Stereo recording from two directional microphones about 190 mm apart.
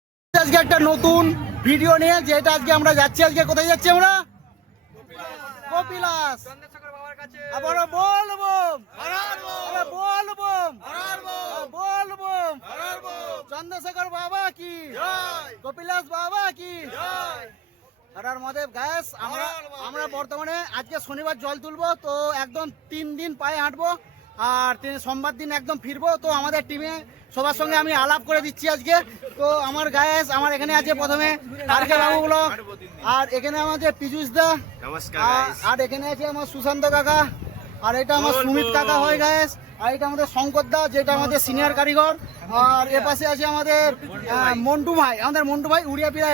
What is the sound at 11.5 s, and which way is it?
Speech, 10° right (ahead or behind).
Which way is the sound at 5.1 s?
5° left (ahead or behind).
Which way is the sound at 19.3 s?
30° left (ahead or behind).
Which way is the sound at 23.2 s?
10° right (ahead or behind).